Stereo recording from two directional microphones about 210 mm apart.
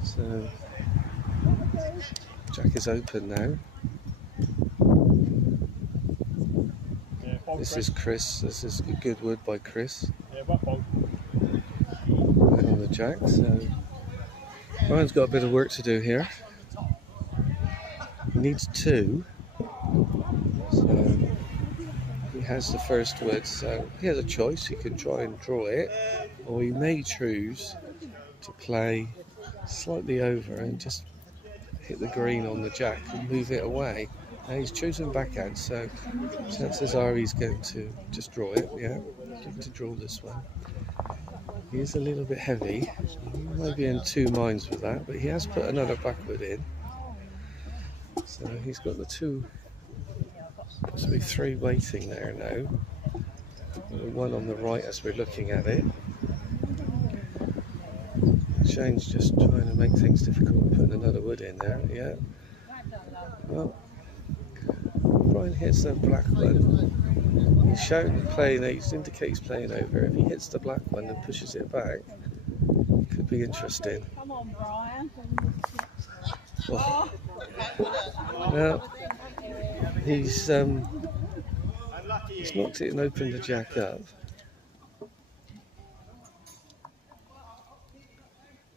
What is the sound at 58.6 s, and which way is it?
Speech, centre (ahead or behind).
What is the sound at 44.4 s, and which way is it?
Speech, centre (ahead or behind).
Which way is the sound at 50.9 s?
5° left (ahead or behind).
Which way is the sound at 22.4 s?
Centre (ahead or behind).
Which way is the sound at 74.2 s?
30° left (ahead or behind).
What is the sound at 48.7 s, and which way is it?
Speech, centre (ahead or behind).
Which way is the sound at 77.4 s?
Centre (ahead or behind).